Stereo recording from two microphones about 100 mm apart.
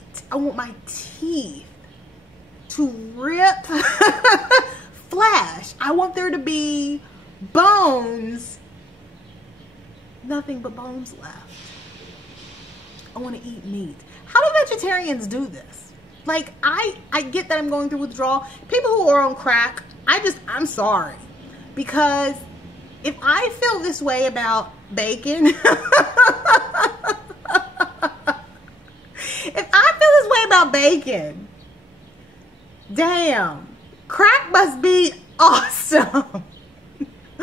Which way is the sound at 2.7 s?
15° left (ahead or behind).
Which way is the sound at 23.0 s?
15° left (ahead or behind).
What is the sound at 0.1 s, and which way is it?
A woman's voice, 15° left (ahead or behind).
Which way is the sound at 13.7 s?
15° left (ahead or behind).